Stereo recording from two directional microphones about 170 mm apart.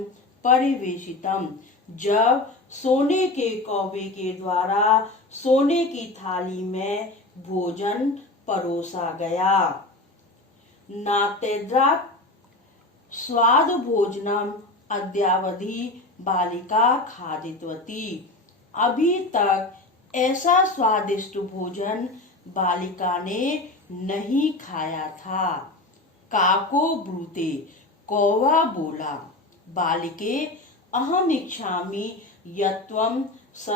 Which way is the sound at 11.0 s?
45° left (ahead or behind).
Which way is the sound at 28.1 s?
50° left (ahead or behind).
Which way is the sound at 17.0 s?
50° left (ahead or behind).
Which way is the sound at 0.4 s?
50° left (ahead or behind).